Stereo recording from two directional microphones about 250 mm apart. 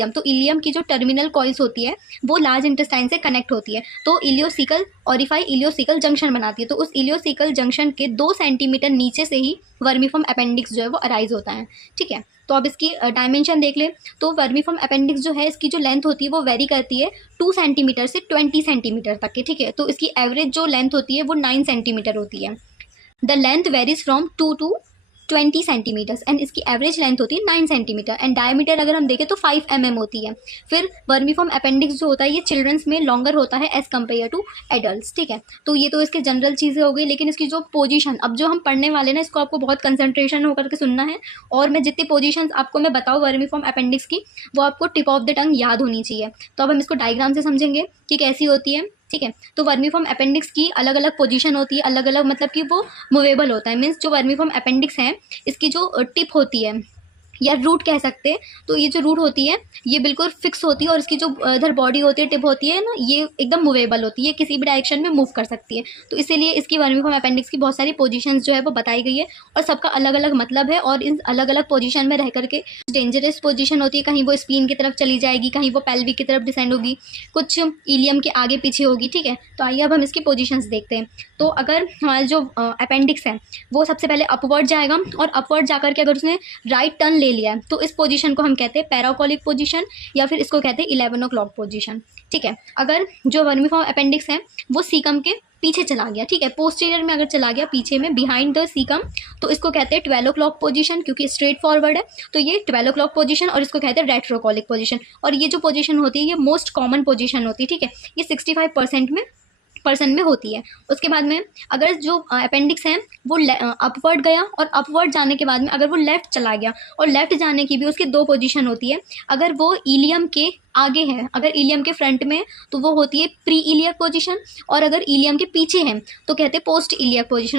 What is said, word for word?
तो इलियम की जो टर्मिनल कॉइल्स होती है वो लार्ज इंटेस्टाइन से कनेक्ट होती है, तो इलियोसिकल ऑरिफाई इलियोसिकल जंक्शन बनाती है। तो उस इलियोसिकल जंक्शन के दो सेंटीमीटर नीचे से ही वर्मीफॉर्म अपेंडिक्स जो है वो अराइज होता है। ठीक है, तो अब इसकी डायमेंशन देख ले। तो वर्मीफॉर्म अपेंडिक्स जो है इसकी जो लेंथ होती है वो वेरी करती है टू सेंटीमीटर से ट्वेंटी सेंटीमीटर तक की। ठीक है, तो इसकी एवरेज जो लेंथ होती है वो नाइन सेंटीमीटर होती है। The length varies from to to twenty centimetres and इसकी एवरेज लेंथ होती है नाइन सेंटीमीटर एंड डायमीटर अगर हम देखें तो फाइव एम एम होती है। फिर वर्मीफॉर्म अपेंडिक्स जो होता है ये चिल्ड्रंस में लॉन्गर होता है एज कम्पेयर टू एडल्ट्स। ठीक है, तो ये तो इसके जनरल चीज़ें हो गई, लेकिन इसकी जो पोजीशन अब जो हम पढ़ने वाले ना इसको आपको बहुत कंसंट्रेशन होकर के सुनना है, और मैं जितनी पोजीशन आपको मैं बताऊँ वर्मीफॉर्म अपेंडिक्स की वो आपको टिप ऑफ द टंग याद होनी चाहिए। तो अब हम इसको डायग्राम से समझेंगे कि कैसी होती है। ठीक है, तो वर्मीफॉर्म अपेंडिक्स की अलग अलग पोजीशन होती है, अलग अलग मतलब कि वो मूवेबल होता है। मीन्स जो वर्मीफॉर्म अपेंडिक्स है इसकी जो टिप होती है या रूट कह सकते हैं, तो ये जो रूट होती है ये बिल्कुल फिक्स होती है और इसकी जो इधर बॉडी होती है टिप होती है ना ये एकदम मूवेबल होती है, ये किसी भी डायरेक्शन में मूव कर सकती है। तो इसीलिए इसकी वर्मीफॉर्म अपेंडिक्स की बहुत सारी पोजीशंस जो है वो बताई गई है और सबका अलग अलग मतलब है, और इन अलग अलग पोजीशन में रह करके डेंजरस पोजीशन होती है, कहीं वो स्प्लीन की तरफ चली जाएगी, कहीं वो पेल्विक की तरफ डिसेंड होगी, कुछ इलियम के आगे पीछे होगी। ठीक है, तो आइए अब हम इसकी पोजीशंस देखते हैं। तो अगर हमारा जो अपेंडिक्स है वो सबसे पहले अपवर्ड जाएगा और अपवर्ड जाकर के अगर उसने राइट टर्न ले लिया तो इस पोजीशन को हम कहते हैं पैराकोलिक पोजीशन या फिर इसको कहते हैं इलेवन ओ क्लॉक पोजीशन। ठीक है, अगर जो वर्मीफॉर्म अपेंडिक्स है वो सीकम के पीछे चला गया, ठीक है, पोस्टीरियर में अगर चला गया पीछे में बिहाइंड द सीकम, तो इसको कहते हैं ट्वेल्व ओ क्लॉक पोजीशन, क्योंकि स्ट्रेट फॉरवर्ड है तो ये ट्वेल्व ओ क्लॉक पोजीशन, और इसको कहते हैं रेट्रोकोलिक पोजीशन। और ये जो पोजीशन होती है ये मोस्ट कॉमन पोजीशन होती है। ठीक है, ये सिक्सटी फाइव परसेंट में पर्सन में होती है। उसके बाद में अगर जो अपेंडिक्स है वो अपवर्ड गया और अपवर्ड जाने के बाद में अगर वो लेफ़्ट चला गया, और लेफ़्ट जाने की भी उसकी दो पोजीशन होती है। अगर वो इलियम के आगे है, अगर इलियम के फ्रंट में तो वो होती है प्री इलियक पोजीशन, और अगर इलियम के पीछे है तो कहते हैं पोस्ट इलियक पोजीशन।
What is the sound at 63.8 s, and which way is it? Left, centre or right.
A woman's voice, centre.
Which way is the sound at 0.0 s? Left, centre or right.
Centre.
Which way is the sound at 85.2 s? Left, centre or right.
Right.